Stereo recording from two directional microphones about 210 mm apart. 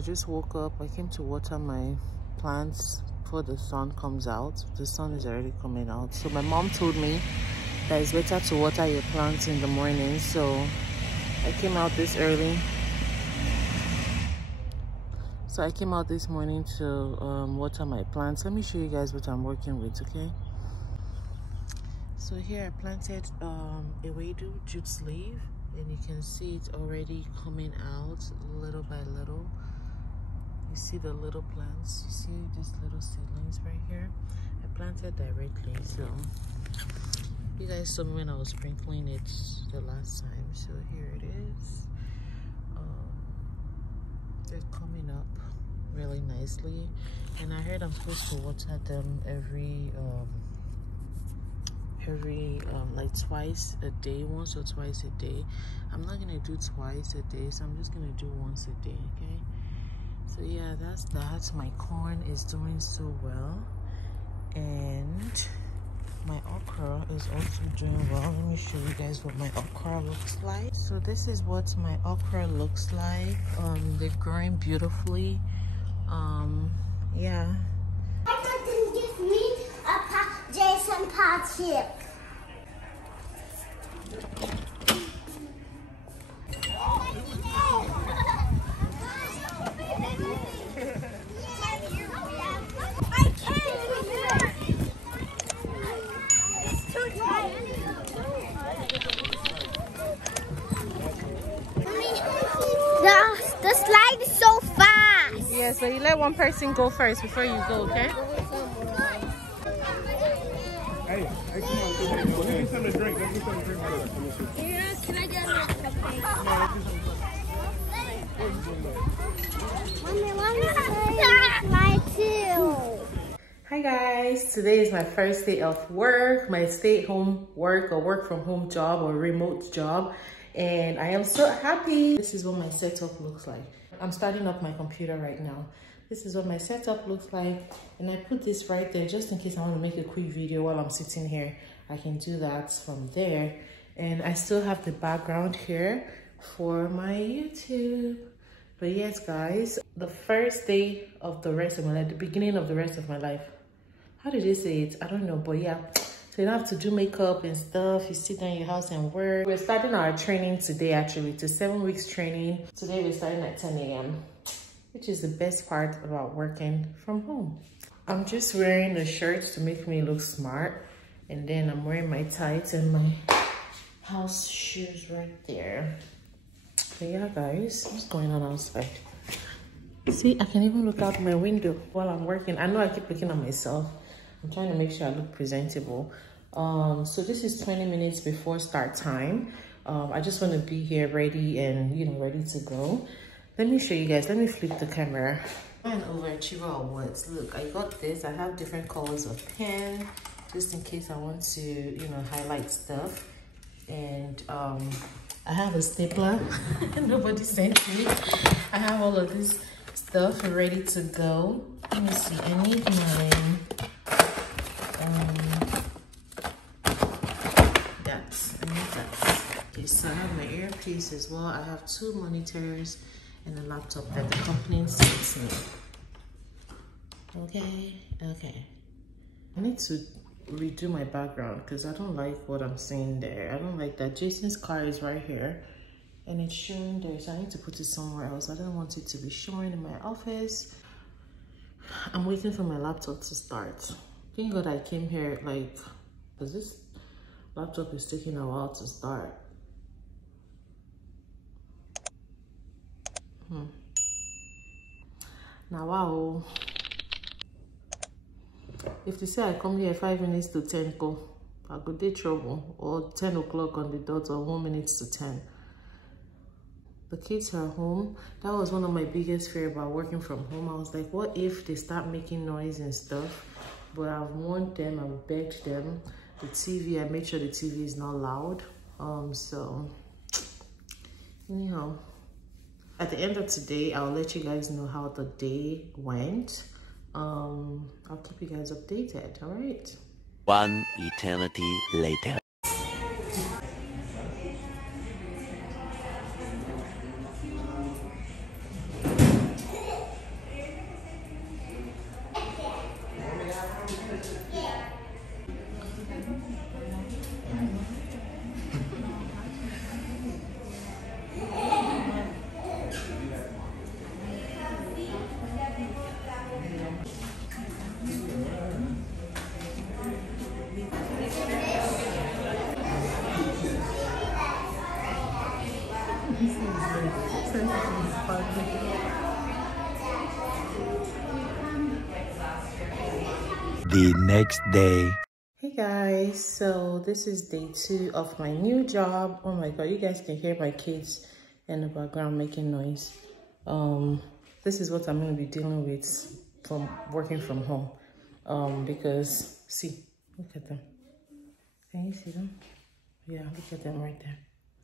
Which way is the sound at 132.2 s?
20° left (ahead or behind).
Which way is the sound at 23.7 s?
10° left (ahead or behind).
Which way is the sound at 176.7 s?
10° right (ahead or behind).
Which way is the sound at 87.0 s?
Centre (ahead or behind).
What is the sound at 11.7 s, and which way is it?
Speech, 10° right (ahead or behind).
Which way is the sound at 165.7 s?
10° right (ahead or behind).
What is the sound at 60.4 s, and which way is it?
Speech, 25° left (ahead or behind).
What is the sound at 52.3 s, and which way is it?
Speech, 40° left (ahead or behind).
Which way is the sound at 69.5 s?
Centre (ahead or behind).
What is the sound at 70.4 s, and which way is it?
Speech, 15° left (ahead or behind).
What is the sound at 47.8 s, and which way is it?
Speech, 25° left (ahead or behind).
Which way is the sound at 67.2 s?
Centre (ahead or behind).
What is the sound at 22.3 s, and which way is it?
Speech, 20° left (ahead or behind).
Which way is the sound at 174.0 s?
30° left (ahead or behind).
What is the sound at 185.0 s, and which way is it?
A woman's voice, 15° right (ahead or behind).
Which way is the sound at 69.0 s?
20° left (ahead or behind).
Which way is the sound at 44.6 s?
15° left (ahead or behind).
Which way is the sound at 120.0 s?
15° right (ahead or behind).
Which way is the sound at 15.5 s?
20° right (ahead or behind).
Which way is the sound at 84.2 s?
Centre (ahead or behind).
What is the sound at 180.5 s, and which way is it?
Speech, 15° right (ahead or behind).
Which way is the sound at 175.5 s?
15° left (ahead or behind).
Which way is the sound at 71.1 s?
10° left (ahead or behind).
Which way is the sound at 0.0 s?
15° right (ahead or behind).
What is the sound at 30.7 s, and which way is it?
Speech, 10° left (ahead or behind).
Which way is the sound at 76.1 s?
5° left (ahead or behind).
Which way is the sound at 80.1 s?
Centre (ahead or behind).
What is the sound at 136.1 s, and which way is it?
A woman's voice, 15° left (ahead or behind).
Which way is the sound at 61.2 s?
15° left (ahead or behind).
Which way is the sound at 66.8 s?
25° left (ahead or behind).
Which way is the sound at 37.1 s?
20° left (ahead or behind).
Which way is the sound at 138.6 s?
25° left (ahead or behind).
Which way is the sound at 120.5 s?
Centre (ahead or behind).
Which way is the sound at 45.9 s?
20° left (ahead or behind).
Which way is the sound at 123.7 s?
10° right (ahead or behind).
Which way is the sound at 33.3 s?
Centre (ahead or behind).